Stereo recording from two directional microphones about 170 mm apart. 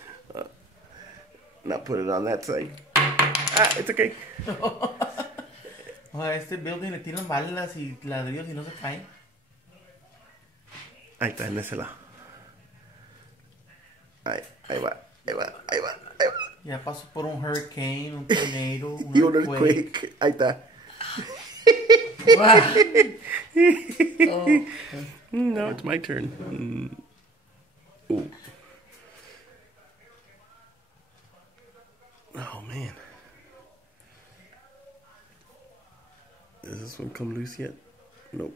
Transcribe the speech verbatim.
Uh, not put it on that side. Ah, it's okay. A este building le tiran balas y ladrillos y no se caen. Ahí está, en ese lado. Ahí, ahí va, ahí va, ahí va, ahí va. Ya pasó por un hurricane, un tornado, un y un earthquake. Ahí está. Oh. No, it's my turn. Mm. Ooh. Oh man. Does this one come loose yet? Nope.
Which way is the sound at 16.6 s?
25° left (ahead or behind).